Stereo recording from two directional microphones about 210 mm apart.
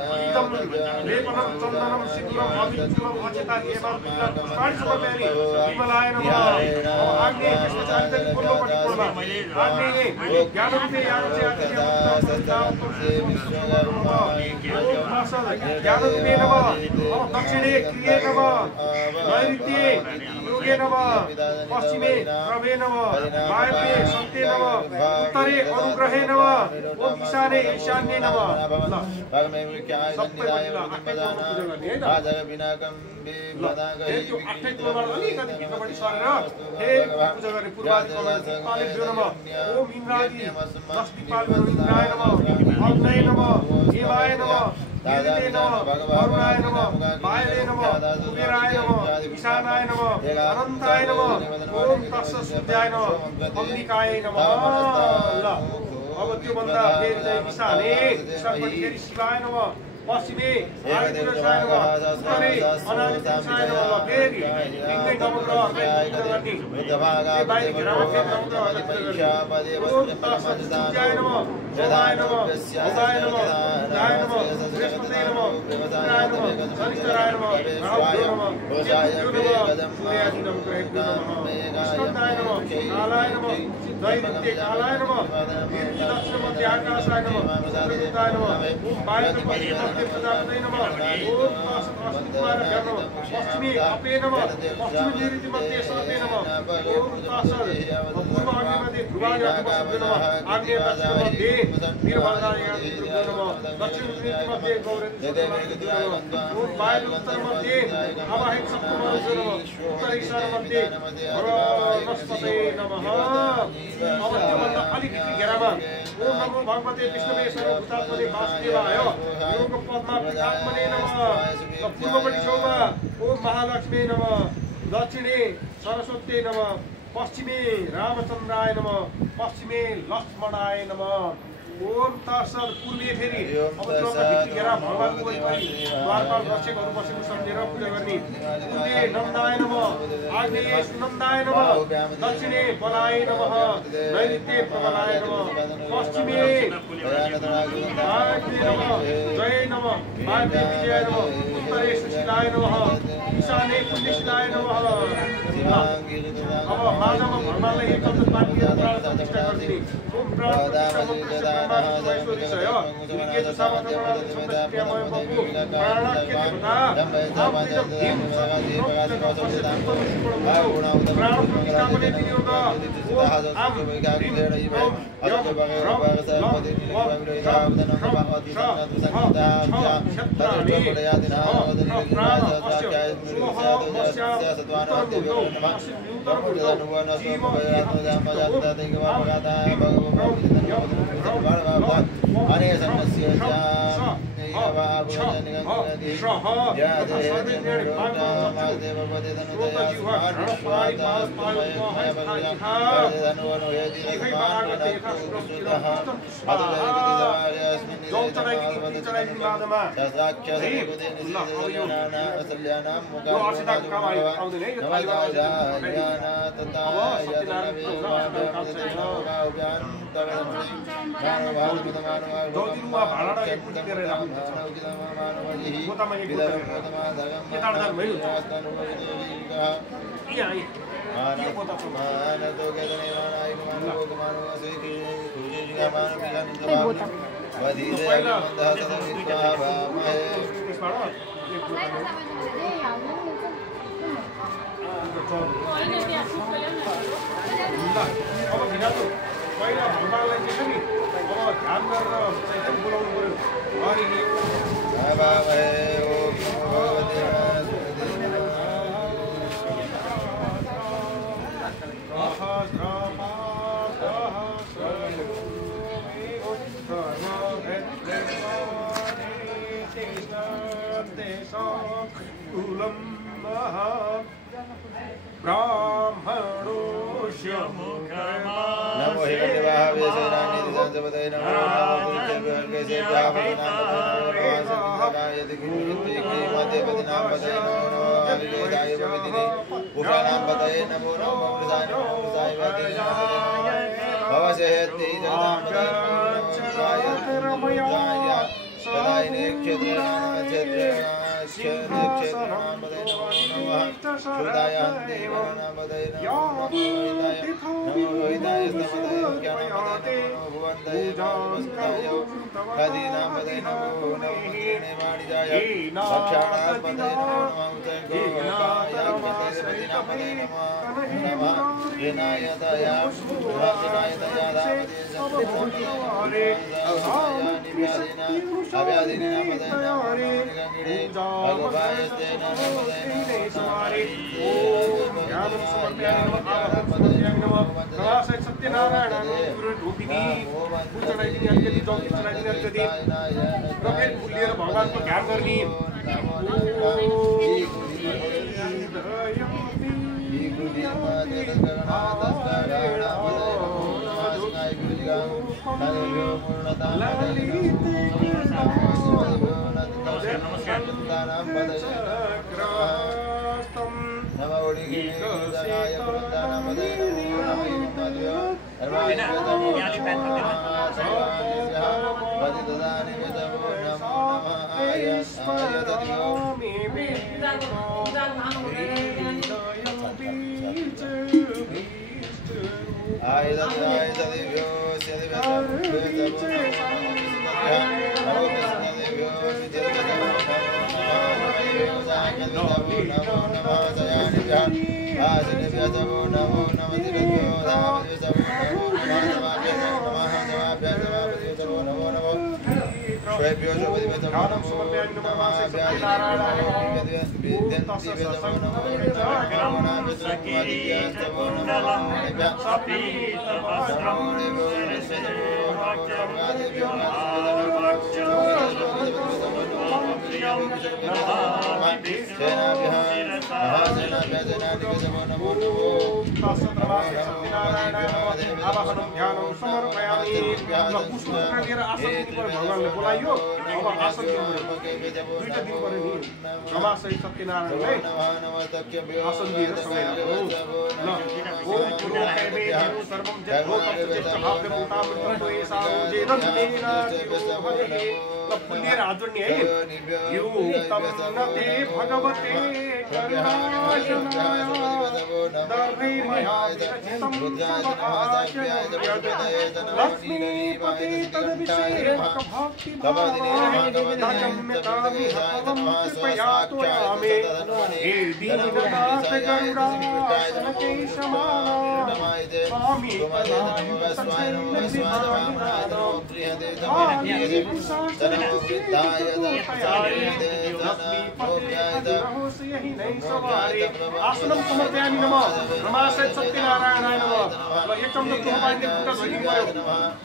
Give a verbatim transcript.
चन्दनम सिन्दूरम अभिज्ञम अचेता एवं पाँच सौ रुपैयाँ विमलाय नमः आग्नेय पुष्पचारितं पूर्वपट्टि पूर्वा आग्नेय ज्ञानरूपे यागस्य ज्ञानरूपे नमः दक्षिणे क्रिये नमः नैऋत्ये योगे नमः पश्चिमे प्रभे नमः वायव्ये सत्ये नमः उत्तरे अनुग्रहे नमः ओम ईशाने ईशान्ये नमः देवते नमः वरुणाय नमः वायवे नमः कुबेराय नमः ईशानाय नमः अनंताय नमः ओम तत्सुद्धाय नमः अंबिकाय नमः अब त्यो भन्दा फेरि चाहिँ ईशाने ईशानपट्टि फेरि शिवाय नमः पश्चिमे आदिपुरुषाय नमः उत्तरे अनादिपुरुषाय नमः फेरि लिङ्गै नवग्रहहरूलाई पूजा गर्ने यो बाहिर घेरामा फेरि नवग्रहहरूलाई पूजा गर्ने ओम तत्सुद्धाय नमः जदाय नमः जदाय नमः जदाय नमः बृहस्पतये नमः इंद्राय नमः शनिश्चराय नमः राहुवे नमः केतुवे नमः सूर्यादि नवग्रहेभ्यो नमः कृष्णताय नमः कालाय नमः दैवत्ये कालाय नमः दक्षिणमध्ये आकाशाय नमः सूर्यदेवताय नमः ओम वायुपते प्रजापतये नमः ओम तत्सुद्धाय नमः पश्चिमे अपे नमः पश्चिमे नैऋत्यमध्ये सते नमः ओम तत्सुद्धाय पूर्वाग्नेयमध्ये ध्रुवाय नमः आग्नेय दक्षिणमध्ये वीरभद्राय नमः दक्षिण नैऋत्यमध्ये गौरेन्द्र ओम वायु उत्तरमध्ये अवाहित सप्तमाय नमः उत्तर ईशानमध्ये बृहस्पतये नमः अब त्योभन्दा अलिकति घेरामा ओम नमो भगवते विष्णुवे सर्वभूतात्मने वासुदेवाय योग पद्मा पीठात्मने नमः पूर्वपट्टि छेउमा ओम महालक्ष्मी नमः दक्षिणे सरस्वती नमः पश्चिमे रामचन्द्राय नमः पश्चिमे लक्ष्मणाय नमः ओम तत्सत् पूर्वे फेरि अब त्योभन्दा भित्री घेरा भगवानको वरिपरि द्वारपाल रक्षकहरू बसेको सम्झेर पूजा गर्ने पूर्वे नन्दाय नमः आग्नेये सुनन्दाय नमः दक्षिणे बलाय नमः नैऋत्ये प्रबलाय नमः पश्चिमे वायव्ये नमः जय नमः वायव्ये विजयाय नमः उत्तरे सुशीलाय नमः ईशाने पुण्यशीलाय नमः अब माझमा भगवानलाई एक चम्चा पानी दिएर प्राण प्रतिष्ठा गरिदिने ओम प्राण प्रतिष्ठा महेश्वरीशय विकेतु सामर्थ्यमय सम्पत्तिमय बपु प्राणाख्यते तथा आप्तिजम हिम प्राण प्रतिष्ठापने विनियोग ओम आम ह्रीं ओम यम रम क्षत्राणि प्राण अस्य सोह मस्या उत्तरमुदौ उत्तरमुदौ जीवं अने सर्वस्य दौदिनुवा भाडा एक पुटी गरेर राख्नु गोतामा एक पुटी के ताडा भयो यहाँ के गोता छ मान तो के दने मान आइ मान लोक मानो से के तुझे जिगा मान बिगा निजवा वदी दे मंदा सदा भावे एक भाडा एक गोता अब भिनाजु पहिला भगवानलाई के छ नि अब ध्यान गरेर चाहिँ बोलाउनु पर्यो हरि भावे ओम भगवते नमो भगवानको ध्यान गर्ने भगवानले बोलायो अब आसन दुईटा दिन पऱ्यो नि रमा सहित सत्यनारायणलाई आसन दिएर समय फुलिएर हात जोड्ने है यो भगवते लक्ष्मीपते तदभिषेक भक्ति कृपयातुरामे हे दीननाथ गरुडासनके समाना स्वामी आसनम समर्पयामि नमः नमः सत्यनारायणाय नमः।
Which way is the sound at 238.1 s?
35° left (ahead or behind).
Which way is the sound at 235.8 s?
35° left (ahead or behind).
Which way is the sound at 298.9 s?
35° left (ahead or behind).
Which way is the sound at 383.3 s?
35° left (ahead or behind).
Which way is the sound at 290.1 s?
35° left (ahead or behind).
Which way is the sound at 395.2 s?
35° left (ahead or behind).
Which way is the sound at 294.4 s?
35° left (ahead or behind).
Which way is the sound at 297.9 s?
35° left (ahead or behind).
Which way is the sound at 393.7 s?
35° left (ahead or behind).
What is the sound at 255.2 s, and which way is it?
Speech, 35° left (ahead or behind).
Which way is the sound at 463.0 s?
35° left (ahead or behind).